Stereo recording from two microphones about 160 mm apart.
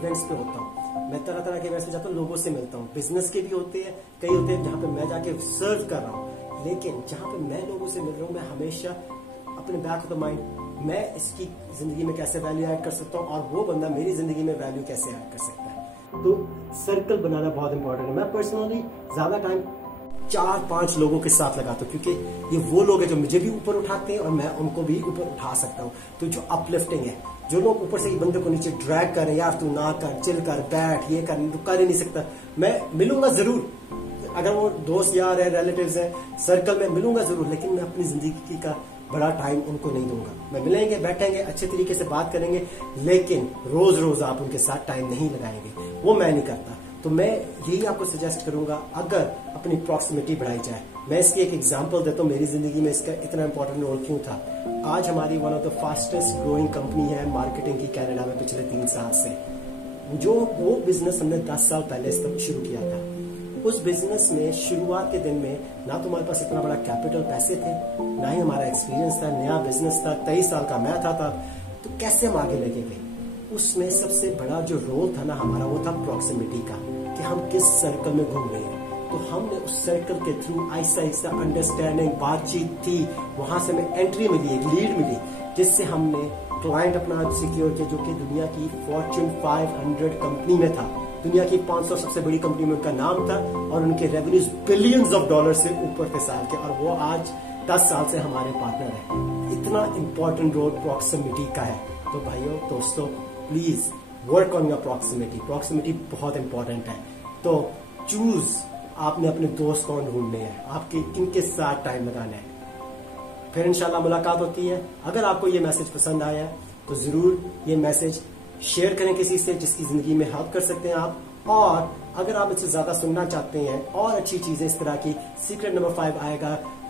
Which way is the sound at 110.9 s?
10° left (ahead or behind).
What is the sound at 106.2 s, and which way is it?
Speech, 10° left (ahead or behind).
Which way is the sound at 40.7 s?
10° left (ahead or behind).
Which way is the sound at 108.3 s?
10° left (ahead or behind).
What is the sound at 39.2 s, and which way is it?
Speech, 15° left (ahead or behind).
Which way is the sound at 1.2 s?
15° left (ahead or behind).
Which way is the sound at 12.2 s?
10° left (ahead or behind).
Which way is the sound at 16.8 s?
15° right (ahead or behind).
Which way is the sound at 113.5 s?
10° left (ahead or behind).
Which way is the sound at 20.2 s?
10° left (ahead or behind).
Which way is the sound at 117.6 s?
10° left (ahead or behind).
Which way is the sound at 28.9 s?
15° left (ahead or behind).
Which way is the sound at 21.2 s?
15° left (ahead or behind).